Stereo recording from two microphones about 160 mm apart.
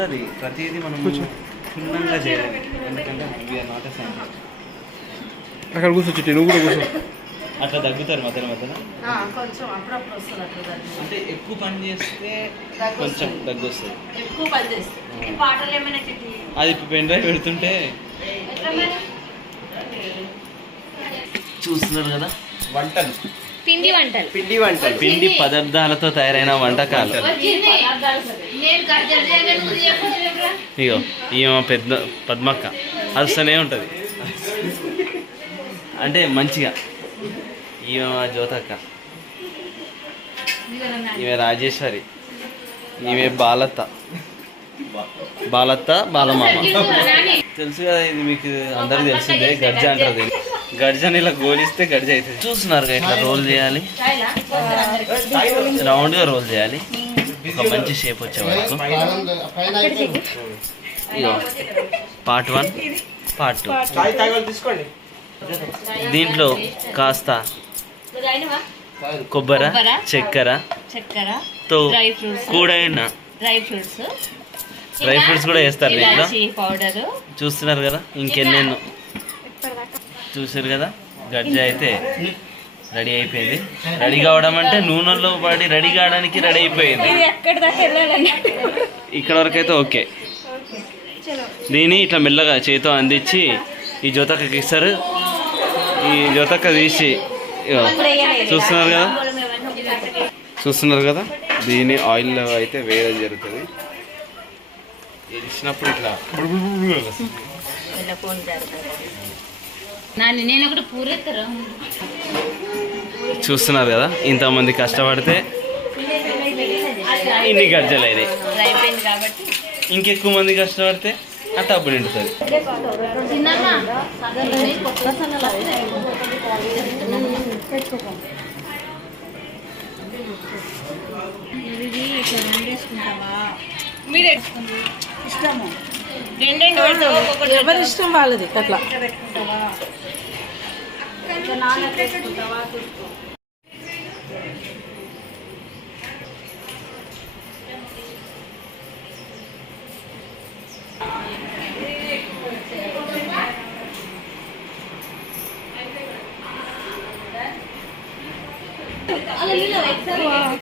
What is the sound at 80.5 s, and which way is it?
A man's voice, 5° left (ahead or behind).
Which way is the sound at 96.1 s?
10° left (ahead or behind).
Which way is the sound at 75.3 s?
Centre (ahead or behind).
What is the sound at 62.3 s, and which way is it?
Speech, centre (ahead or behind).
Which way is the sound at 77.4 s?
Centre (ahead or behind).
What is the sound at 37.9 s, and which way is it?
Speech, 15° left (ahead or behind).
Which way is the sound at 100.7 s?
5° left (ahead or behind).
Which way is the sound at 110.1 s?
90° right.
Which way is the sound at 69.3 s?
Centre (ahead or behind).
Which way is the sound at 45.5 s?
5° right (ahead or behind).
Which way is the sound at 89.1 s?
10° left (ahead or behind).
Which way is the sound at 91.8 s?
5° left (ahead or behind).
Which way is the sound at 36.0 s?
15° left (ahead or behind).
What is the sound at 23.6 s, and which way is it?
A woman's voice, 70° right (ahead or behind).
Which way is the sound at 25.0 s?
10° left (ahead or behind).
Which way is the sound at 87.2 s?
35° left (ahead or behind).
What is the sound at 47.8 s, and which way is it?
Speech, 20° left (ahead or behind).